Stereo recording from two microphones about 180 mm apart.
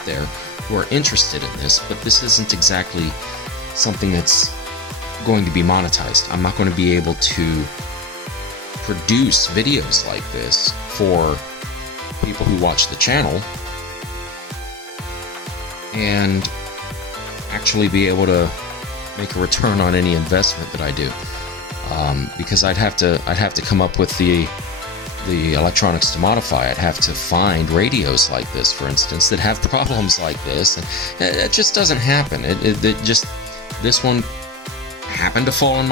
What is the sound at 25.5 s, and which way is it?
Speech, 60° left (ahead or behind).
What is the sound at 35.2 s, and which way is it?
Speech, 70° left (ahead or behind).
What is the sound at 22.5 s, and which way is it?
Speech, 55° left (ahead or behind).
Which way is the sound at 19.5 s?
65° left (ahead or behind).